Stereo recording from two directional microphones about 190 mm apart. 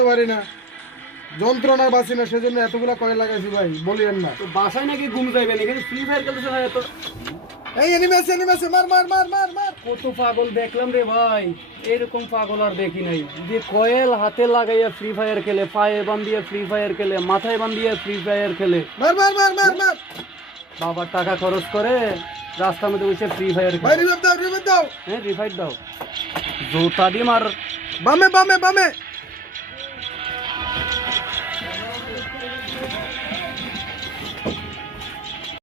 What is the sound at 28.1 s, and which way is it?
Speech, 10° left (ahead or behind).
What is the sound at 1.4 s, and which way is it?
A man's voice, 50° left (ahead or behind).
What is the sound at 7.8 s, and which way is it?
Speech, 60° left (ahead or behind).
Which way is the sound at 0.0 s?
60° left (ahead or behind).